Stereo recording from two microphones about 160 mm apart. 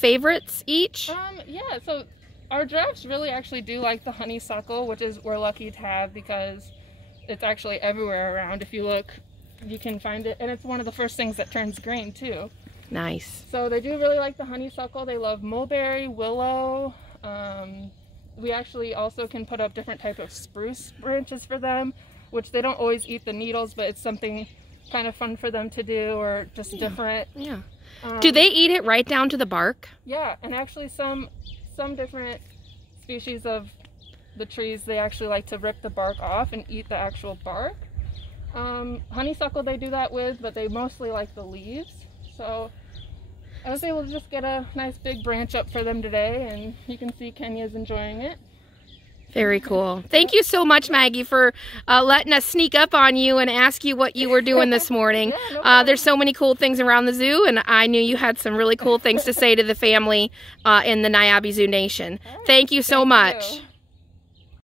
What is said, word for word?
favorites each? Um, yeah, so our giraffes really actually do like the honeysuckle, which is we're lucky to have because it's actually everywhere around. If you look, you can find it, and it's one of the first things that turns green too. Nice. So they do really like the honeysuckle. They love mulberry, willow. Um, we actually also can put up different type of spruce branches for them, which they don't always eat the needles, but it's something kind of fun for them to do, or just yeah. different. Yeah. Um, do they eat it right down to the bark? Yeah, and actually some some different species of the trees, they actually like to rip the bark off and eat the actual bark. Um, honeysuckle they do that with, but they mostly like the leaves. So I was able to just get a nice big branch up for them today, and you can see Kenya's enjoying it. Very cool. Thank you so much, Maggie, for uh, letting us sneak up on you and ask you what you were doing this morning. Yeah, no uh, there's so many cool things around the zoo, and I knew you had some really cool things to say to the family uh, in the Niabi Zoo Nation. Right. Thank you so Thank much. You.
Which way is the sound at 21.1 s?
30° left (ahead or behind).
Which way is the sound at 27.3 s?
Centre (ahead or behind).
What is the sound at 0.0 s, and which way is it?
A woman's voice, centre (ahead or behind).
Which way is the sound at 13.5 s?
30° left (ahead or behind).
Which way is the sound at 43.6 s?
20° left (ahead or behind).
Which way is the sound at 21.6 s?
25° left (ahead or behind).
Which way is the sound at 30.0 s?
25° left (ahead or behind).